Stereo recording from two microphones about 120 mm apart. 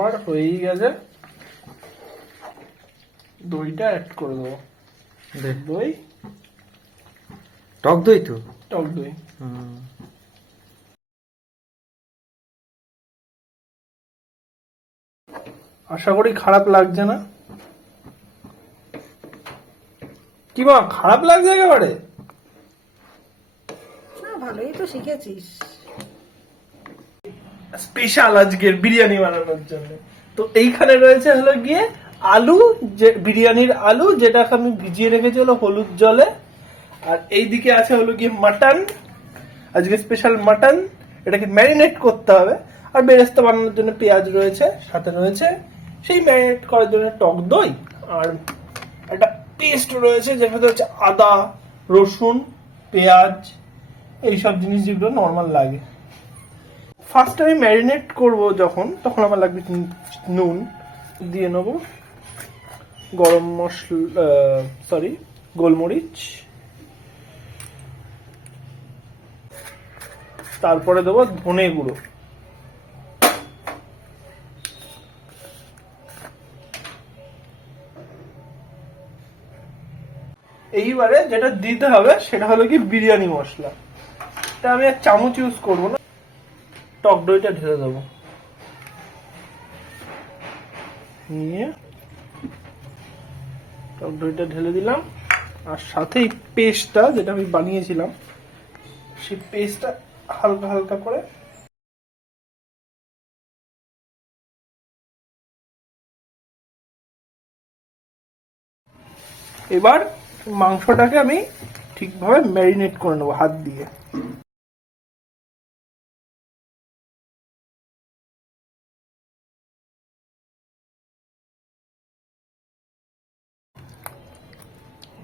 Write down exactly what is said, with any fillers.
আর হয়েই গেছে, দইটা অ্যাড করে দেবো। দই, টক দই তো, টক দই। হুম, আশা করি খারাপ লাগছে না। কি মা, খারাপ লাগছে একেবারে? না, ভালোই তো শিখেছিস। স্পেশাল আজকের বিরিয়ানি বানানোর জন্য তো এইখানে রয়েছে হলো গিয়ে আলু, যে বিরিয়ানির আলু, যেটাকে আমি ভিজিয়ে রেখেছি হলো হলুদ জলে। আর এইদিকে আছে হলো গিয়ে মাটন, আজকে স্পেশাল মাটন, এটাকে ম্যারিনেট করতে হবে। আর বেরেস্তা বানানোর জন্য পেঁয়াজ রয়েছে, সাথে রয়েছে সেই ম্যারিনেট করার জন্য টক দই, আর একটা পেস্ট রয়েছে যেটাতে হচ্ছে আদা, রসুন, পেঁয়াজ, এইসব জিনিস যেগুলো নর্মাল লাগে। ফার্স্ট আমি ম্যারিনেট করবো যখন, তখন আমার লাগবে নুন, দিয়ে নেবো গরম মশলা, সরি গোলমরিচ, তারপরে দেবো ধনে গুঁড়ো, এইবারে যেটা দিতে হবে সেটা হলো কি বিরিয়ানি মশলা। এটা আমি আর চামচ ইউজ করবো না, টক দইটা ঢেলে দেবো, নিয়ে টক দইটা ঢেলে দিলাম। আর সাথে এই পেস্টটা যেটা আমি বানিয়েছিলাম, সেই পেস্টটা হালকা হালকা করে এবার মাংসটাকে আমি ঠিকভাবে ম্যারিনেট করে নেবো হাত দিয়ে।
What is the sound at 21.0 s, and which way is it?
A man's voice, 40° right (ahead or behind).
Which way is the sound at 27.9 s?
10° left (ahead or behind).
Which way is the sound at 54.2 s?
35° right (ahead or behind).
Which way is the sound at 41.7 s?
20° right (ahead or behind).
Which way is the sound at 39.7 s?
20° right (ahead or behind).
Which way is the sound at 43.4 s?
45° right (ahead or behind).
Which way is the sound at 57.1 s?
5° left (ahead or behind).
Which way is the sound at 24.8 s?
Centre (ahead or behind).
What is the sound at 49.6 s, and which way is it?
Speech, 40° right (ahead or behind).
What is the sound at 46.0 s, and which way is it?
Speech, 50° right (ahead or behind).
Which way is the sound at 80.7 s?
Centre (ahead or behind).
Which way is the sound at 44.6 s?
30° right (ahead or behind).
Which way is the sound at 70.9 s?
5° right (ahead or behind).